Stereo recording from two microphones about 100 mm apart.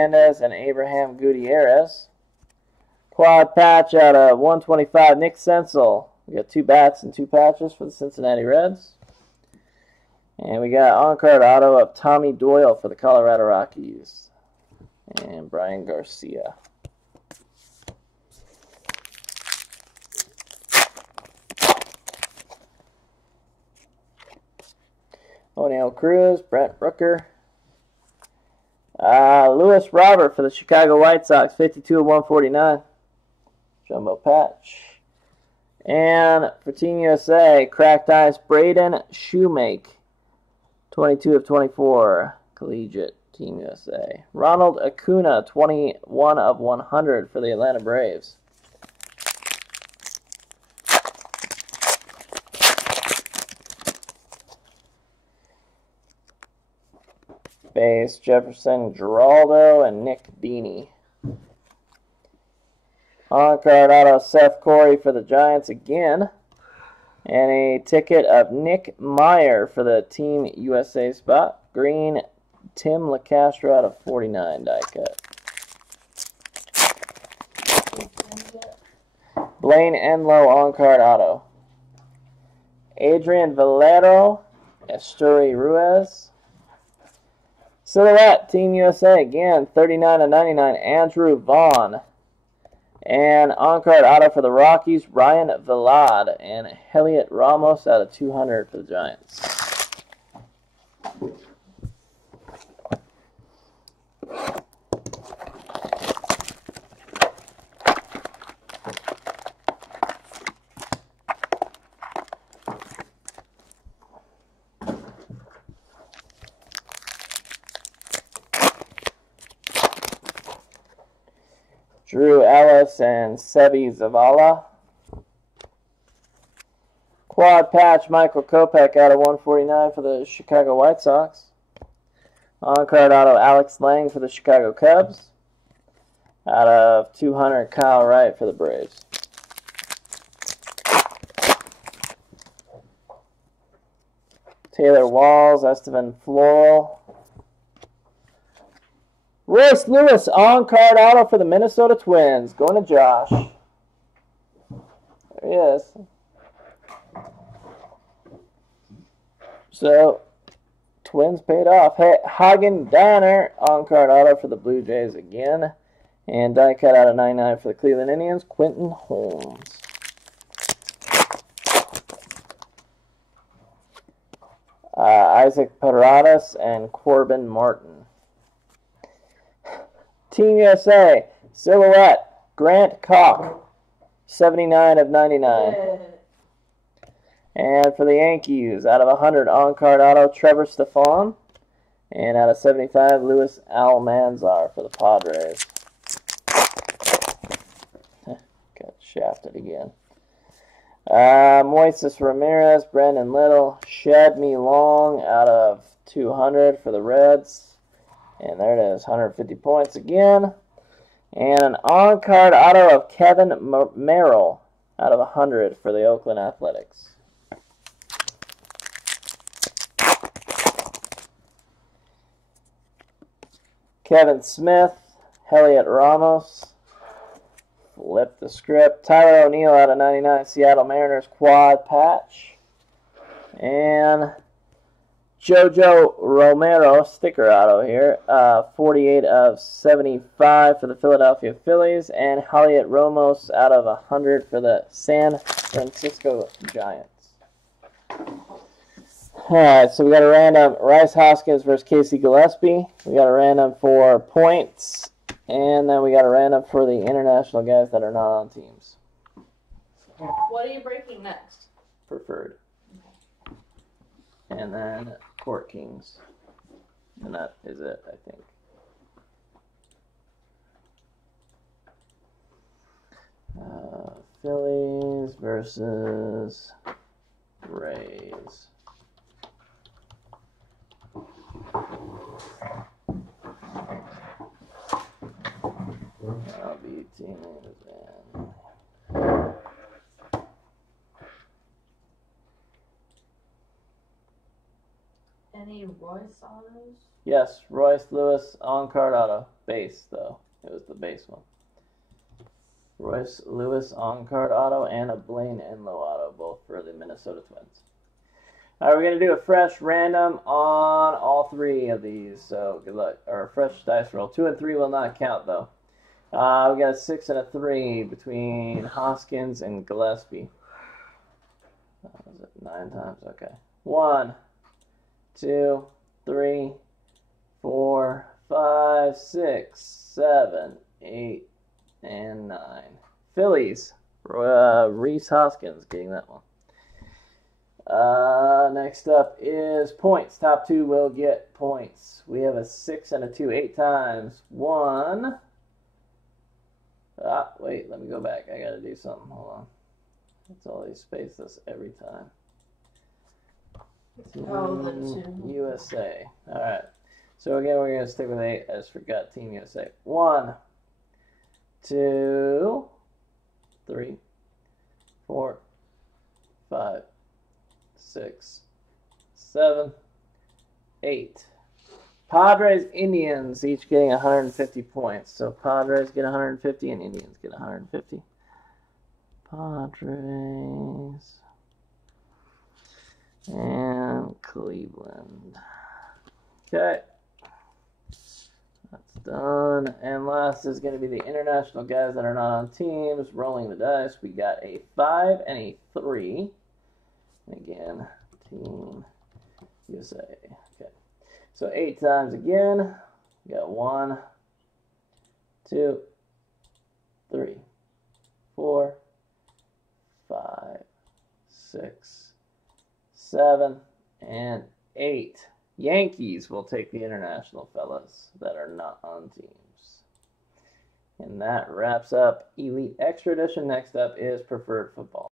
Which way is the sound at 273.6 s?
25° right (ahead or behind).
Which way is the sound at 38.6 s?
45° right (ahead or behind).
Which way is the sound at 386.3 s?
50° right (ahead or behind).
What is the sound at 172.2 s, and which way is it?
Typing, 35° left (ahead or behind).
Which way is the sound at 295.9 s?
20° left (ahead or behind).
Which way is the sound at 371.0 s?
20° right (ahead or behind).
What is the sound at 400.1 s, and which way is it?
Speech, 30° right (ahead or behind).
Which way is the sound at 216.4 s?
10° right (ahead or behind).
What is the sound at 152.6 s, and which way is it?
Speech, 40° right (ahead or behind).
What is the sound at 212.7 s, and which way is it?
Speech, 10° right (ahead or behind).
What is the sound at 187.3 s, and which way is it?
Speech, 10° right (ahead or behind).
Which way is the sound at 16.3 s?
20° right (ahead or behind).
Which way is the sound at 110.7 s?
25° right (ahead or behind).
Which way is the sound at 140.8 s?
15° left (ahead or behind).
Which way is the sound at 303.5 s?
30° right (ahead or behind).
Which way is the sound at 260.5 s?
55° left (ahead or behind).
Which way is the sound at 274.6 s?
20° right (ahead or behind).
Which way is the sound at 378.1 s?
35° right (ahead or behind).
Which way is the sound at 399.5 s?
50° right (ahead or behind).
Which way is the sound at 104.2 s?
5° left (ahead or behind).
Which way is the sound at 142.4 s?
40° left (ahead or behind).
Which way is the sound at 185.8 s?
15° left (ahead or behind).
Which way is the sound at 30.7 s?
30° right (ahead or behind).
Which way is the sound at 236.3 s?
10° right (ahead or behind).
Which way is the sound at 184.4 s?
20° right (ahead or behind).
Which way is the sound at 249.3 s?
10° right (ahead or behind).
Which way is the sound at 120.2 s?
25° left (ahead or behind).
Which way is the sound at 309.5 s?
35° right (ahead or behind).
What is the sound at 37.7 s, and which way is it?
Speech, 20° right (ahead or behind).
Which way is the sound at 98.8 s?
5° right (ahead or behind).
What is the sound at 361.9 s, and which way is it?
Speech, 25° right (ahead or behind).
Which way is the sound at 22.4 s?
10° left (ahead or behind).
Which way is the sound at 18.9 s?
20° left (ahead or behind).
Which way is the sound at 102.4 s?
Centre (ahead or behind).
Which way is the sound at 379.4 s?
40° right (ahead or behind).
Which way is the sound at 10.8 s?
15° right (ahead or behind).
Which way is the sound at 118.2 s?
5° left (ahead or behind).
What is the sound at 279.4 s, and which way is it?
Tick-tock, 55° right (ahead or behind).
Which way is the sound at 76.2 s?
Centre (ahead or behind).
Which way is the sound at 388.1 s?
50° right (ahead or behind).